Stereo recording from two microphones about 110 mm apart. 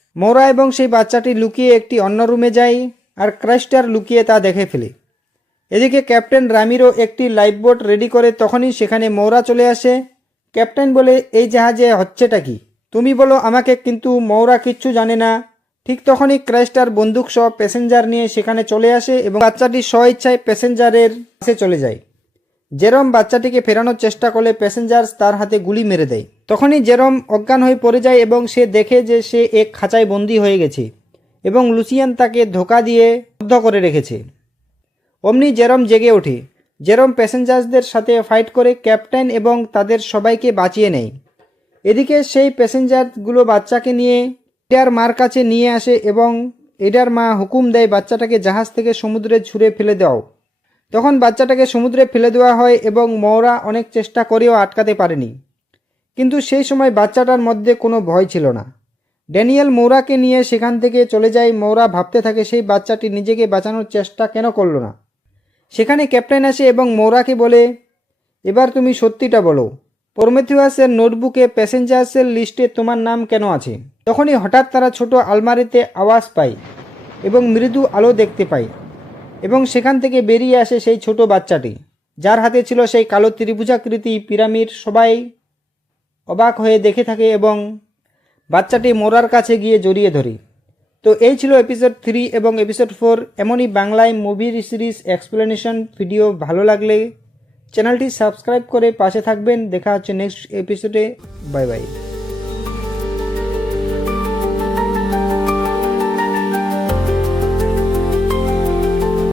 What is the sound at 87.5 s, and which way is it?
Speech, centre (ahead or behind).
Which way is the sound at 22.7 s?
15° left (ahead or behind).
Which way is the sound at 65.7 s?
10° left (ahead or behind).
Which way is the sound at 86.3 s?
10° left (ahead or behind).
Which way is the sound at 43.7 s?
5° left (ahead or behind).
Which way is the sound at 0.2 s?
10° left (ahead or behind).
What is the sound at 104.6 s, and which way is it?
Music, centre (ahead or behind).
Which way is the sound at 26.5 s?
Centre (ahead or behind).